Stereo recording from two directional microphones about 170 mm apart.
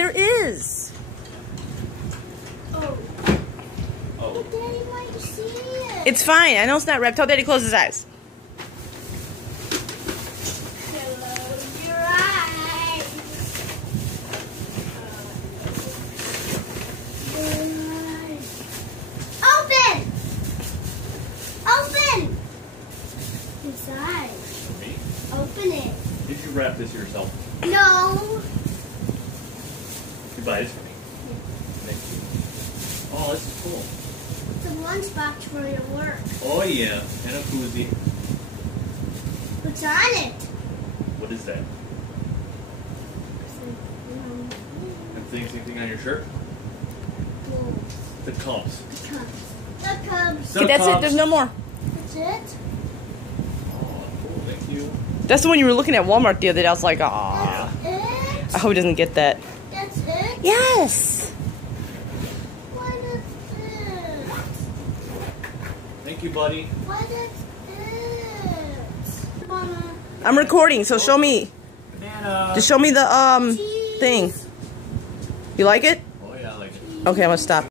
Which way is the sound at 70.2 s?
20° left (ahead or behind).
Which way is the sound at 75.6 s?
20° left (ahead or behind).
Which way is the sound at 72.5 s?
20° left (ahead or behind).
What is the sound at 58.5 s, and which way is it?
Speech, centre (ahead or behind).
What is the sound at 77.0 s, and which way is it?
A man's voice, 20° left (ahead or behind).